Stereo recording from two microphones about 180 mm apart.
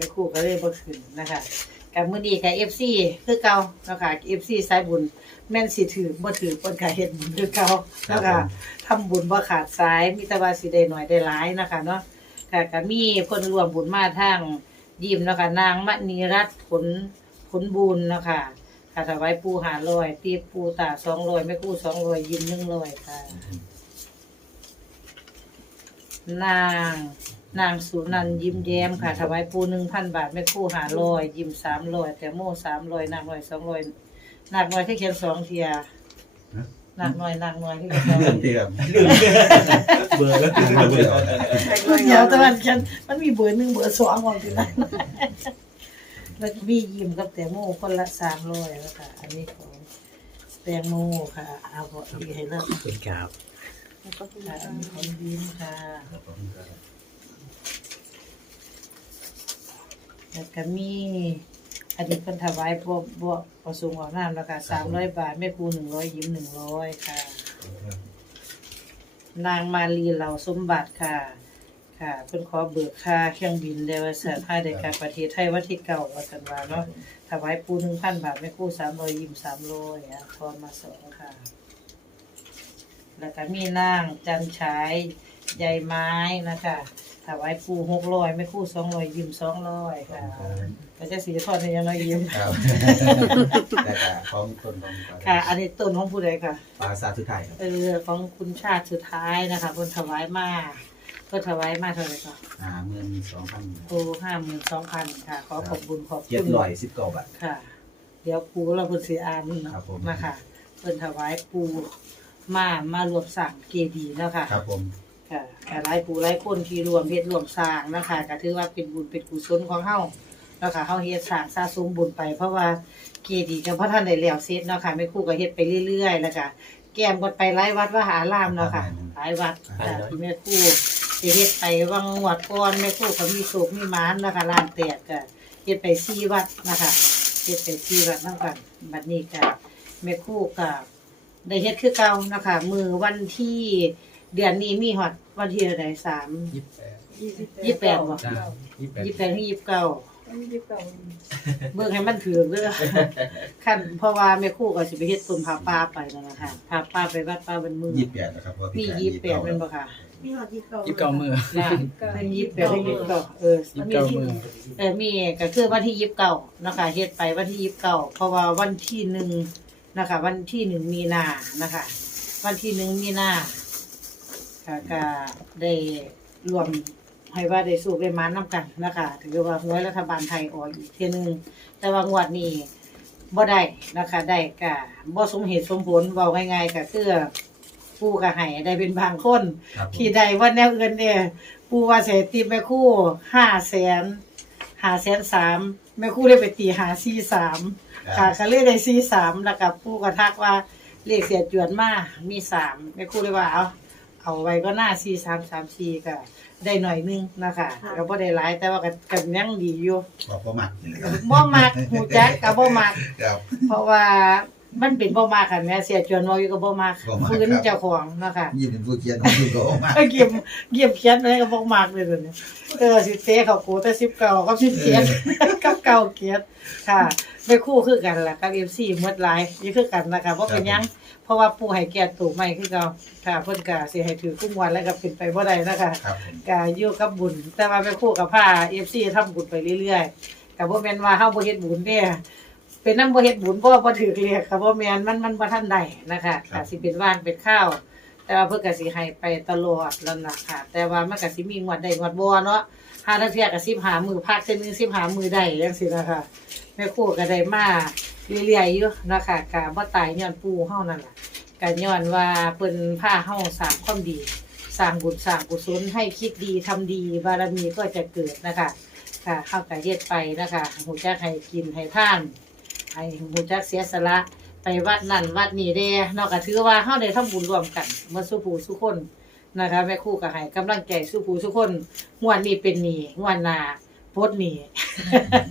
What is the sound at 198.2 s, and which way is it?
Speech, 5° left (ahead or behind).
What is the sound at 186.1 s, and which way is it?
Speech, 5° left (ahead or behind).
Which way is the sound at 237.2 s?
5° right (ahead or behind).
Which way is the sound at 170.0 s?
5° left (ahead or behind).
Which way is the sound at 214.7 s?
5° left (ahead or behind).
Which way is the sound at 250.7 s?
5° left (ahead or behind).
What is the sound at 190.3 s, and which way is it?
Speech, 5° left (ahead or behind).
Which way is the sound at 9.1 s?
5° left (ahead or behind).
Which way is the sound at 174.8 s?
5° left (ahead or behind).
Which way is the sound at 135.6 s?
5° left (ahead or behind).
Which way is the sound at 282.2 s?
5° left (ahead or behind).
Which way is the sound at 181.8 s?
5° left (ahead or behind).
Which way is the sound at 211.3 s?
5° left (ahead or behind).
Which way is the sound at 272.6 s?
35° left (ahead or behind).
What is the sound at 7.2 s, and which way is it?
Speech, 55° right (ahead or behind).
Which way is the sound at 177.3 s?
5° left (ahead or behind).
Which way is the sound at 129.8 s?
65° right (ahead or behind).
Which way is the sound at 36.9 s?
5° right (ahead or behind).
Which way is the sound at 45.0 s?
5° left (ahead or behind).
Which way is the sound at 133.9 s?
Centre (ahead or behind).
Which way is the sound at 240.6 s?
5° left (ahead or behind).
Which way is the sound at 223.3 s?
5° left (ahead or behind).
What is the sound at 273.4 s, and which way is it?
Speech, 5° left (ahead or behind).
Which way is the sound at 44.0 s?
10° left (ahead or behind).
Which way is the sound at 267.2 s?
5° left (ahead or behind).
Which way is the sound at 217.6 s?
5° left (ahead or behind).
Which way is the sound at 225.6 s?
5° left (ahead or behind).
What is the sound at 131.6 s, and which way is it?
Speech, 5° left (ahead or behind).